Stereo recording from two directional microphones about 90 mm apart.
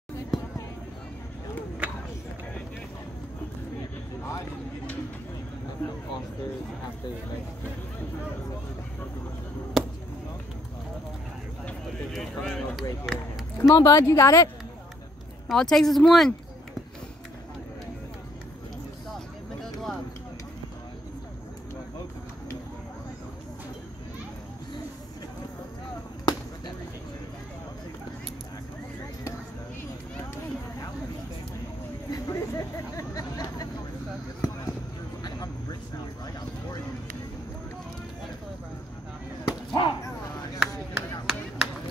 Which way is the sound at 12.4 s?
5° left (ahead or behind).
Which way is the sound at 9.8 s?
5° right (ahead or behind).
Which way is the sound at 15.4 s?
5° left (ahead or behind).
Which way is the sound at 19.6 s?
Centre (ahead or behind).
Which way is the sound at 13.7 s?
35° left (ahead or behind).